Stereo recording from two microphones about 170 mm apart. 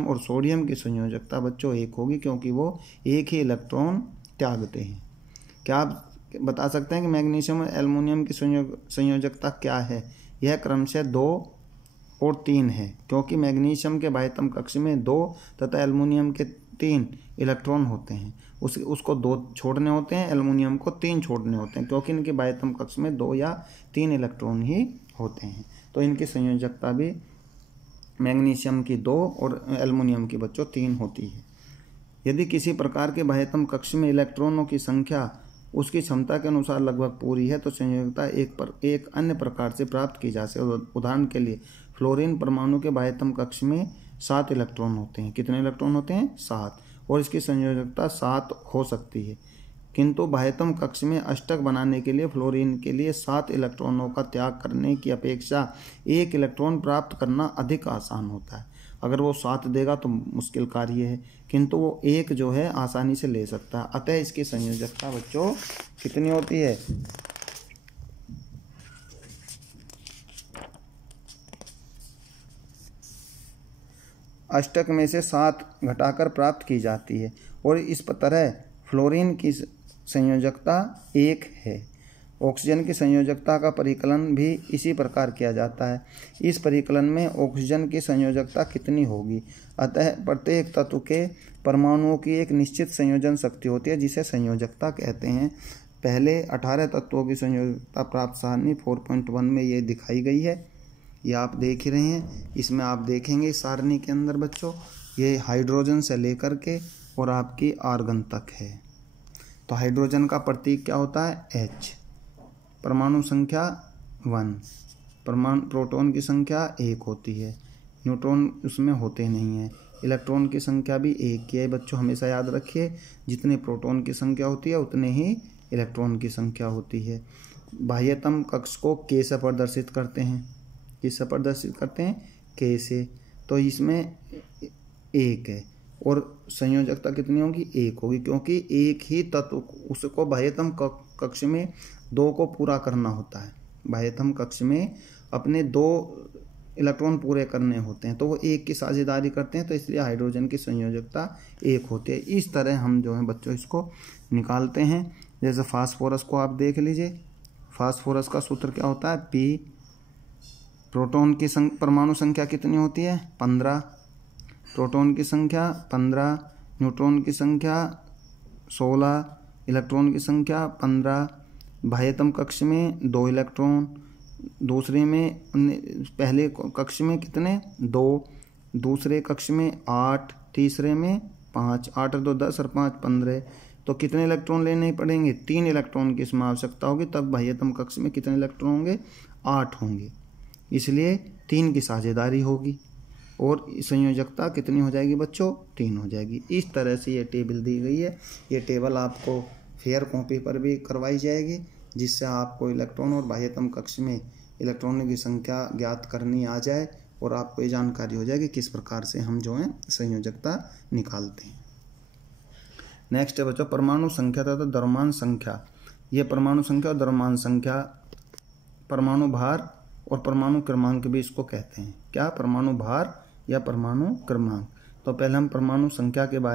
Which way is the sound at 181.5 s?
10° right (ahead or behind).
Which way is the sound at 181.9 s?
10° right (ahead or behind).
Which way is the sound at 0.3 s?
5° right (ahead or behind).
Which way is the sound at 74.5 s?
10° right (ahead or behind).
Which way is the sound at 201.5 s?
Centre (ahead or behind).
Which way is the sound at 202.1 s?
25° right (ahead or behind).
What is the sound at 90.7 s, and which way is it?
Speech, 10° right (ahead or behind).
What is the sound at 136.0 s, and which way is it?
A man's voice, 20° right (ahead or behind).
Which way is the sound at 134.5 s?
15° right (ahead or behind).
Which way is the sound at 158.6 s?
10° right (ahead or behind).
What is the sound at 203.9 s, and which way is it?
A man's voice, 25° right (ahead or behind).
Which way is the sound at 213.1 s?
20° right (ahead or behind).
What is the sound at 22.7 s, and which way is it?
Speech, 10° right (ahead or behind).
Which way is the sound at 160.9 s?
10° right (ahead or behind).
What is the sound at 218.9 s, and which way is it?
Speech, 10° right (ahead or behind).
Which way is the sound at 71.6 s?
50° left (ahead or behind).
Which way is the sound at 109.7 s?
20° right (ahead or behind).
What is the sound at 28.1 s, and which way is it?
Speech, 10° right (ahead or behind).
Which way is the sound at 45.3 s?
10° right (ahead or behind).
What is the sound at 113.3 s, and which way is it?
Speech, 15° right (ahead or behind).